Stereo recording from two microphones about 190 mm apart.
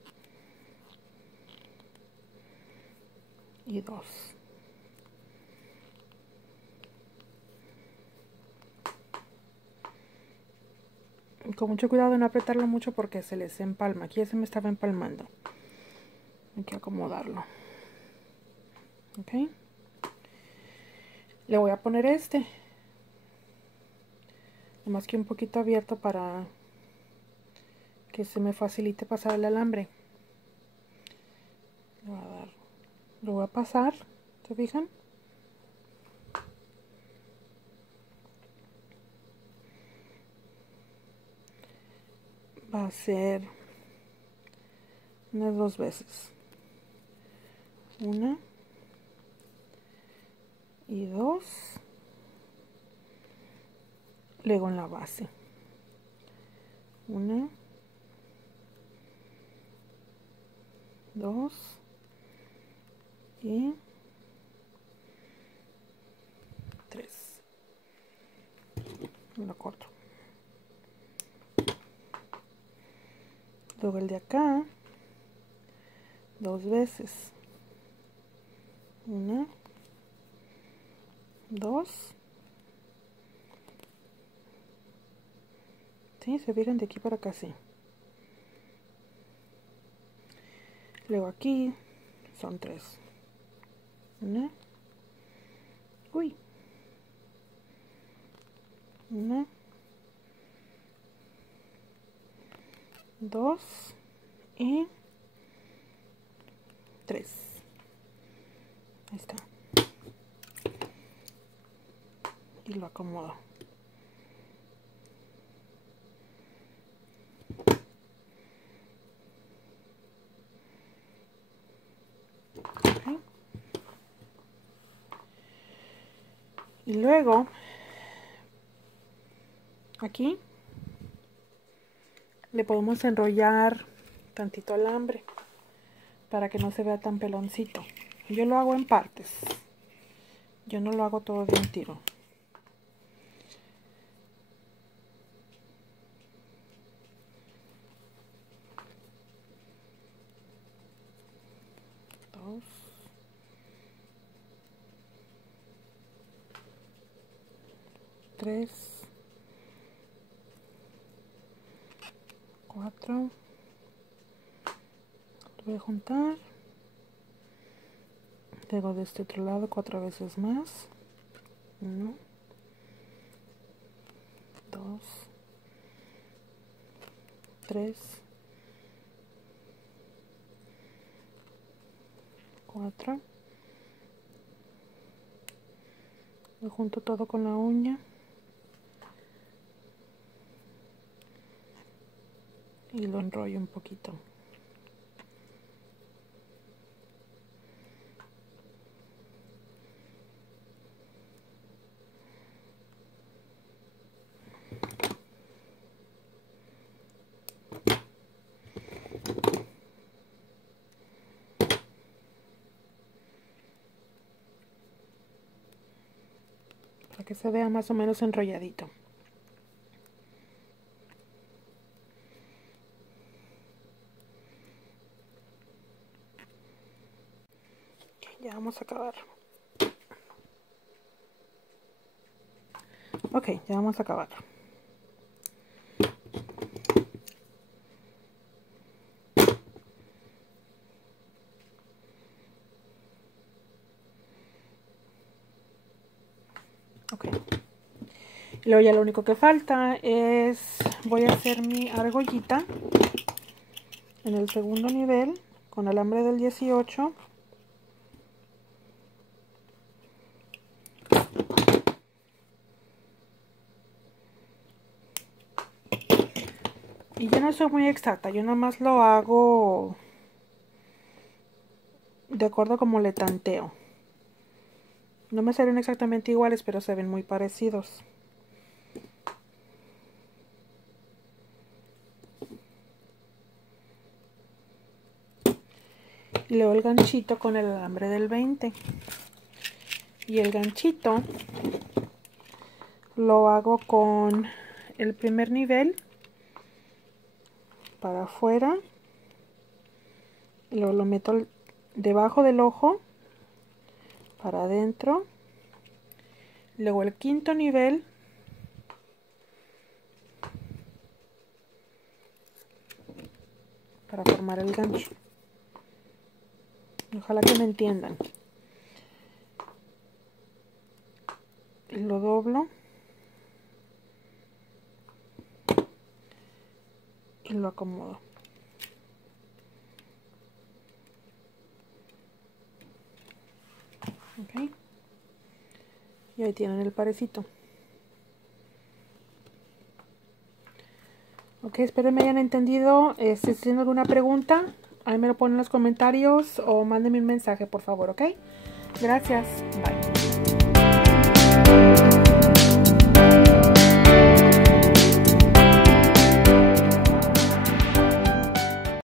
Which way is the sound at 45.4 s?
5° right (ahead or behind).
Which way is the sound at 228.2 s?
5° left (ahead or behind).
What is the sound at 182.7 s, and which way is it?
Speech, 10° right (ahead or behind).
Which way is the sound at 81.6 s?
5° right (ahead or behind).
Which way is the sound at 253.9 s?
5° right (ahead or behind).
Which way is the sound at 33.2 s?
10° right (ahead or behind).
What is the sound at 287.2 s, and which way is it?
Speech, 25° right (ahead or behind).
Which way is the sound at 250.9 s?
5° left (ahead or behind).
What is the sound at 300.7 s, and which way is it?
Speech, 5° right (ahead or behind).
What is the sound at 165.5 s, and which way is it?
Speech, 10° right (ahead or behind).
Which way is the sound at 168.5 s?
10° right (ahead or behind).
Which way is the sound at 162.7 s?
15° right (ahead or behind).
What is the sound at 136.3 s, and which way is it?
Speech, 10° right (ahead or behind).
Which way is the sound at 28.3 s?
10° right (ahead or behind).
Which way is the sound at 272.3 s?
5° right (ahead or behind).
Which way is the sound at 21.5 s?
10° right (ahead or behind).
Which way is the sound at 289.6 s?
Centre (ahead or behind).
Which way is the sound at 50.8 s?
5° right (ahead or behind).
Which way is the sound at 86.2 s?
5° right (ahead or behind).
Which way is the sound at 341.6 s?
15° right (ahead or behind).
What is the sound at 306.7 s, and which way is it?
Speech, centre (ahead or behind).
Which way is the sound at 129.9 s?
5° right (ahead or behind).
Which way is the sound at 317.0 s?
5° right (ahead or behind).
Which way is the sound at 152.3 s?
Centre (ahead or behind).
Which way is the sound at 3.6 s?
5° right (ahead or behind).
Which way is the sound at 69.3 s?
10° left (ahead or behind).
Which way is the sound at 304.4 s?
5° right (ahead or behind).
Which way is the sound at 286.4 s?
10° right (ahead or behind).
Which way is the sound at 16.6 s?
10° right (ahead or behind).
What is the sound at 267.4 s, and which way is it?
Speech, centre (ahead or behind).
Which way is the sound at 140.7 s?
Centre (ahead or behind).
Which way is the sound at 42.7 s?
5° right (ahead or behind).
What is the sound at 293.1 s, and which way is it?
Speech, 10° right (ahead or behind).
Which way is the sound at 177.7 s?
10° right (ahead or behind).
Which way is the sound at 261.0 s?
35° left (ahead or behind).